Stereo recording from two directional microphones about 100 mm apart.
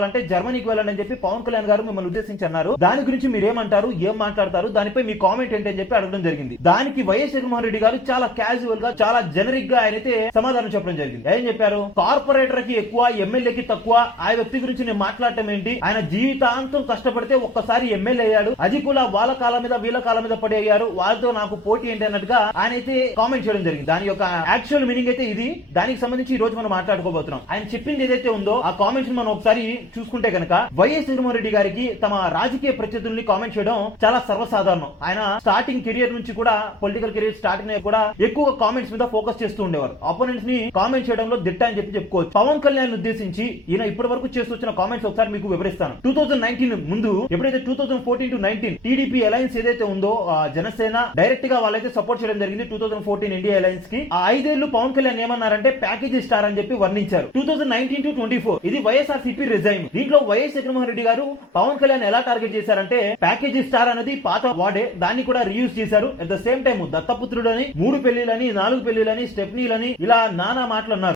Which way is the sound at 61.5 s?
25° left (ahead or behind).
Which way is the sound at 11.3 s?
30° left (ahead or behind).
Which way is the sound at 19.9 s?
25° left (ahead or behind).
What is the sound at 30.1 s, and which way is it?
Speech, 40° left (ahead or behind).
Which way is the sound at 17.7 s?
25° left (ahead or behind).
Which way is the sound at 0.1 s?
25° left (ahead or behind).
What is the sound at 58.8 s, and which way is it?
Speech, 20° left (ahead or behind).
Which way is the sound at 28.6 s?
15° left (ahead or behind).